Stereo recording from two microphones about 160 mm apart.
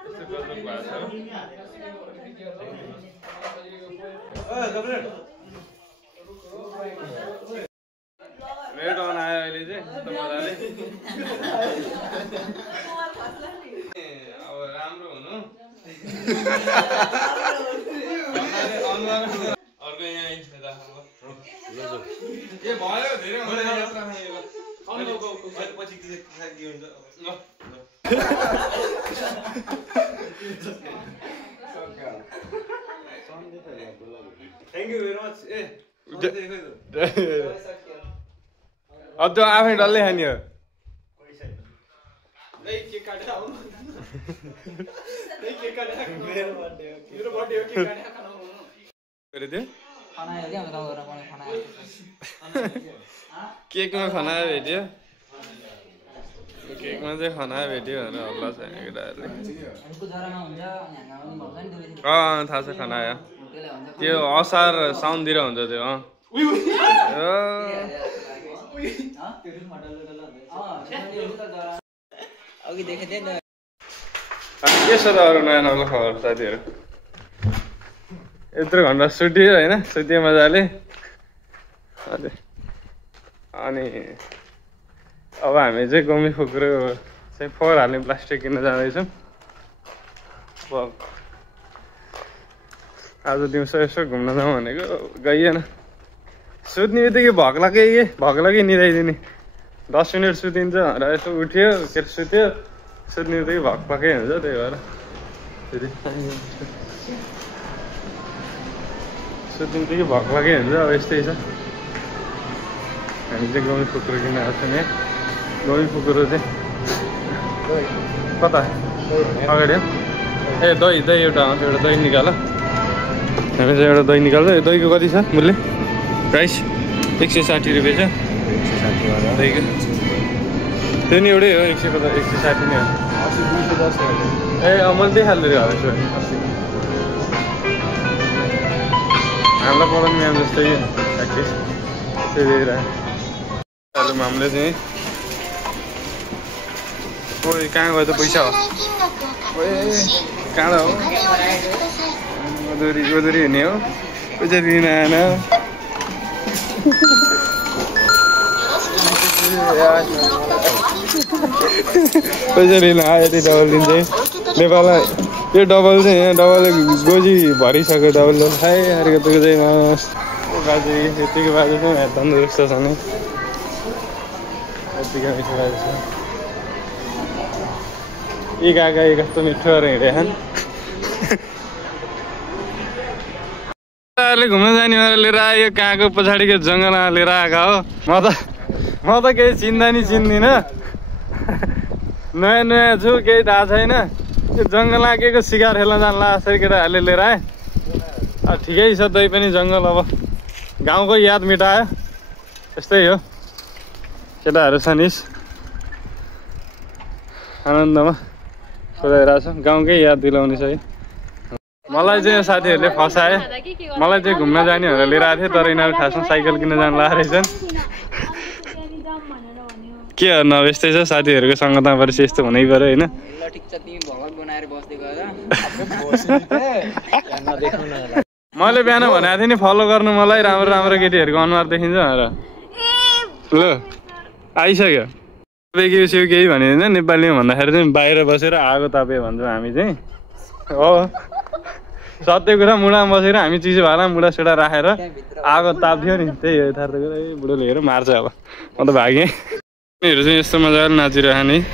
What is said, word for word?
red अन आयो अहिले चाहिँ यस्तो मजाले अब राम्रो हुनु अर्को यहाँ आइन्छ ए भयो धेरै पछि के हुन्छ थ्याङ्क यू भेरी मच ए अब तो आफै डल्लै खाने हो केक काटेर आउनु केक काटेर मेरो बर्थडे हो मेरो बर्थडे हो केक काटेर खाना आउनु गरे दियो खाना आयो क्या गाउँ घर बनाउने खाना आयो केकमा खाना भेट्यो केकमा चाहिँ खाना भेट्यो भनेर हल्ला छ केटाहरुले अनको जरामा हुन्छ यहाँ आउनु भन्छ नि दुई अ थाहा छ खाना आयो त्यो असार साउनतिर हुन्छ त्यो अ उइ उइ अघि देखे थिएन के छ त अरू नयाँ नौलो खबर साथीहरू यत्रो घन्टा सुत्यो होइन सुत्यो मजाले हजुर अनि अब हामी चाहिँ गमी फुक्रो चाहिँ फोहोर हाल्ने प्लास्टिक किन्न जाँदैछौँ अब आज दिउँसो यसो घुम्न जाउँ भनेको गइएन सुत्ने बित्तिकै भग्लाकै के भग्लाकै निदाइदिने दस मिनट सुतिन्छ भनेर यसो उठ्यो के सुत्यो सुत्ने बित्तिकै भग्लाकै हुन्छ त्यही भएर फेरि सुत्ने बित्तिकै भग्लाकै हुन्छ अब यस्तै छ हामी चाहिँ गमी फुक्रो किन्न आएको छौँ यहाँ गमी फुक्रो चाहिँ कता अगाडि ए दही दही एउटा आउँछ एउटा दही निकाल हामी चाहिँ एउटा दही निकाल्छ दहीको कति छ मूल्य प्राइस एक सय साठी रुपियाँ छ दहीको त्यो नि एउटै हो एक सय पचास एक सय साठी नै हो ए अब मैले त्यही खालको हालेको छु हामीलाई पढाउनु म्याम जस्तै प्र्याक्टिस त्यही दिइरहेको हामीले चाहिँ ओ कहाँ गयो त पैसा हो ए कहाँ हो गोदरी गोदरी हुने हो पैसा दिन आएन पैसा लिन आयो त्यो डबल दिन चाहिँ नेपालमा यो डबल चाहिँ यहाँ डबल गोजी भरिसक्यो डबल खाइ अर्को त्यो चाहिँ बाजे यतिको बाजे छ तन्दुरुस्त छ नि यतिको मिठो बाजे छ यी काका यी कस्तो मिठो गरेर हिँडे खान् घुम्न जाने भनेर लिएर आयो कहाँको पछाडिको जङ्गलमा लिएर आएका हो म त म त केही चिन्दा नि चिन्दिनँ नयाँ नयाँ छु केही थाहा छैन त्यो जङ्गलमा के को सिकार खेल्न जान्ला यसरी केटाहरूले लिएर आएँ ठिकै छ तै पनि जङ्गल अब गाउँको याद मिटायो यस्तै हो केटाहरू छनिस आनन्दमा कुदाइरहेको छ गाउँकै याद दिलाउने छ है मलाई चाहिँ साथीहरूले फसाए मलाई चाहिँ घुम्न जाने भनेर लिएर आएको थियो तर यिनीहरू खासमा साइकल किन्न जानु लागेको रहेछन् के गर्नु अब यस्तै छ साथीहरूको सङ्गतमा परेपछि यस्तो हुनै पर्यो होइन मैले बिहान भनेको थिएँ नि फलो गर्नु मलाई राम्रो राम्रो केटीहरूको अनुहार देखिन्छ भनेर ल आइसक्यो के सिउ केही भनिदिँदैन नेपालीमा भन्दाखेरि चाहिँ बाहिर बसेर आगो तापे भन्छौँ हामी चाहिँ हो सत्य कुरा मुढामा बसेर हामी चिसो भएर मुढा सुडा राखेर आगो ताप्थ्यो नि त्यही हो यथार्थ कुरा ए बुढोले हेर मार्छ अब म त भागेँ उनीहरू चाहिँ यस्तो मजाले नाचिरहने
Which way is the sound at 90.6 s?
5° right (ahead or behind).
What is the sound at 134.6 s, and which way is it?
Speech, 25° left (ahead or behind).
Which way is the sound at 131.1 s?
90° left.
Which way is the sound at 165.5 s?
5° left (ahead or behind).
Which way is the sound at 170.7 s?
20° left (ahead or behind).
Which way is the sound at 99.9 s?
5° right (ahead or behind).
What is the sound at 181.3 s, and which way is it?
Speech, 90° left.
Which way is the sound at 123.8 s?
10° right (ahead or behind).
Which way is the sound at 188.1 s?
Centre (ahead or behind).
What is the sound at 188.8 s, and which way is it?
Speech, 20° left (ahead or behind).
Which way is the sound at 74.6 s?
15° left (ahead or behind).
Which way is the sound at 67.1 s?
10° left (ahead or behind).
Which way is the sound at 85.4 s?
15° left (ahead or behind).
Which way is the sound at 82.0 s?
25° left (ahead or behind).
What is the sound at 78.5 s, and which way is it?
Speech, 15° left (ahead or behind).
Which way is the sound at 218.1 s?
Centre (ahead or behind).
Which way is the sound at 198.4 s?
25° left (ahead or behind).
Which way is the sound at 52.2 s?
Centre (ahead or behind).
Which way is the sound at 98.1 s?
20° left (ahead or behind).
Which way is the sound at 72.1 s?
70° left (ahead or behind).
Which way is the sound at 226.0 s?
15° right (ahead or behind).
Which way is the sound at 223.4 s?
90° left.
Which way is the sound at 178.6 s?
25° left (ahead or behind).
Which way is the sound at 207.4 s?
35° left (ahead or behind).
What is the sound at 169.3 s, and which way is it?
Speech, 45° left (ahead or behind).